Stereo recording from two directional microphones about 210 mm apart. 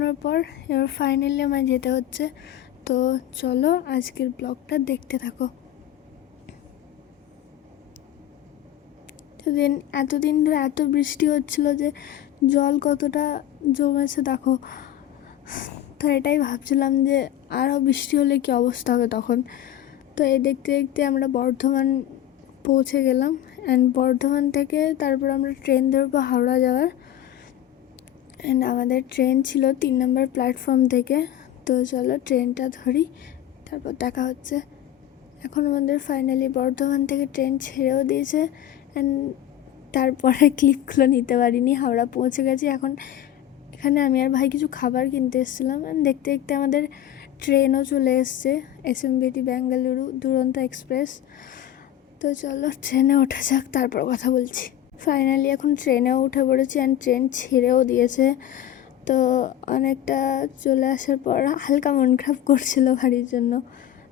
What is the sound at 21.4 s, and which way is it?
A woman's voice, 40° left (ahead or behind).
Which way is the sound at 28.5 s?
45° left (ahead or behind).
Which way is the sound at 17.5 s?
60° left (ahead or behind).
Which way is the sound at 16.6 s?
40° left (ahead or behind).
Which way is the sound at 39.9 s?
40° left (ahead or behind).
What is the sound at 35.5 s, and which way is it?
A woman's voice, 40° left (ahead or behind).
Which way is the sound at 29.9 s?
40° left (ahead or behind).